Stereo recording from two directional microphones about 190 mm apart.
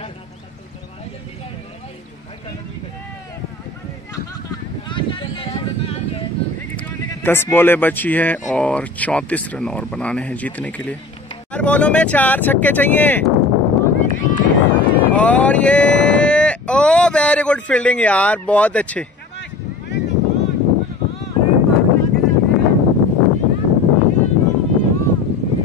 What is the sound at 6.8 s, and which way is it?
Speech, 10° left (ahead or behind).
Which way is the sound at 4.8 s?
25° left (ahead or behind).